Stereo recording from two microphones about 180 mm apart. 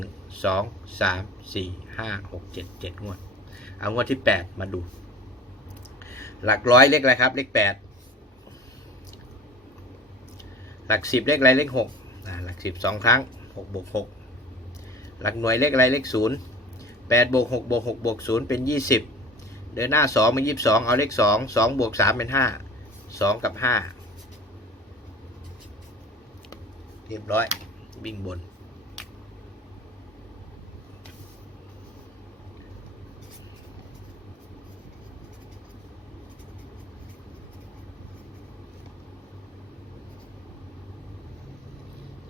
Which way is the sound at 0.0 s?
5° left (ahead or behind).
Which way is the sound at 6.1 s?
15° left (ahead or behind).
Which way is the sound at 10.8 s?
15° left (ahead or behind).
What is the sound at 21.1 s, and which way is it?
Speech, 15° left (ahead or behind).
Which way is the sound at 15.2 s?
15° left (ahead or behind).